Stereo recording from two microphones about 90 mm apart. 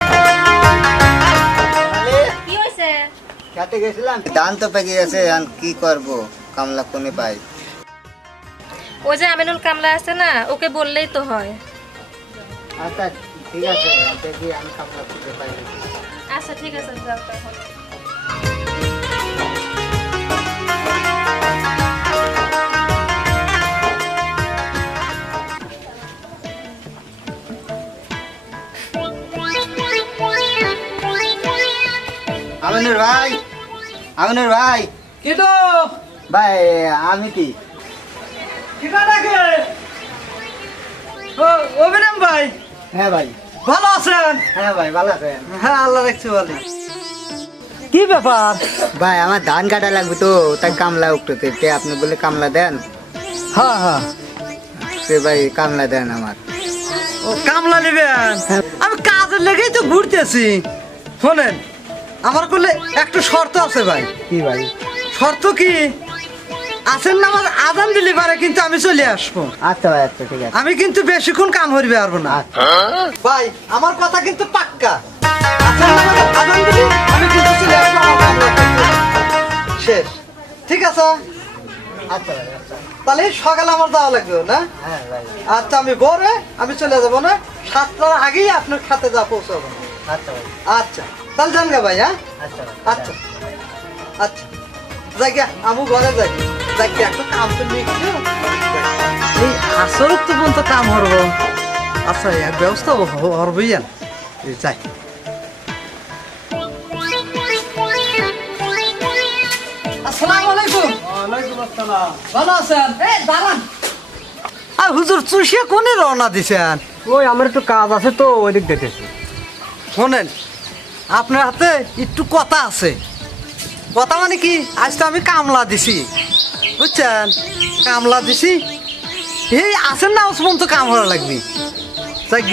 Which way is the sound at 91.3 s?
5° left (ahead or behind).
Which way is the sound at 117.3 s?
20° left (ahead or behind).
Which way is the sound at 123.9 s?
Centre (ahead or behind).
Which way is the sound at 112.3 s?
5° right (ahead or behind).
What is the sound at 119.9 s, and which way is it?
Speech, centre (ahead or behind).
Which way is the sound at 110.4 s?
Centre (ahead or behind).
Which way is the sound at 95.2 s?
5° left (ahead or behind).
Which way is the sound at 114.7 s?
5° left (ahead or behind).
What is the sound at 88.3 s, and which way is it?
Speech, 5° left (ahead or behind).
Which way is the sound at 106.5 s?
Centre (ahead or behind).